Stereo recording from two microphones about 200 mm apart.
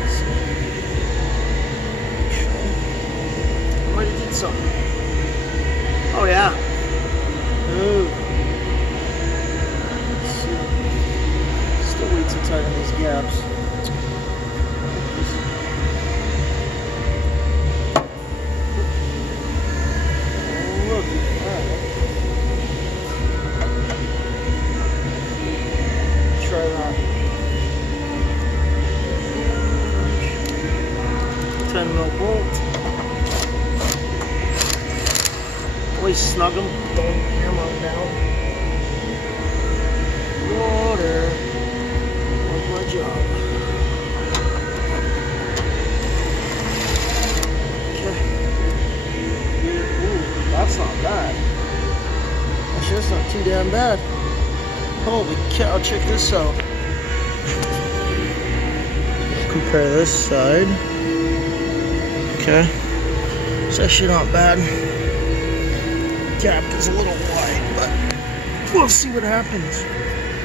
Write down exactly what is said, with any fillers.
I might have did something. Oh yeah. Ooh. Let's see. Still way too tight on these gaps. ten mil bolt. Always snug them. Don't hammer them down. Water. That's my job. Okay. Ooh, that's not bad. Actually, that's not too damn bad. Holy cow, check this out. Compare this side. Okay, it's actually not bad. Gap is a little wide, but we'll see what happens.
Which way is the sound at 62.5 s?
60° right (ahead or behind).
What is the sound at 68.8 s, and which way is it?
Speech, 30° right (ahead or behind).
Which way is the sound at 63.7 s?
45° right (ahead or behind).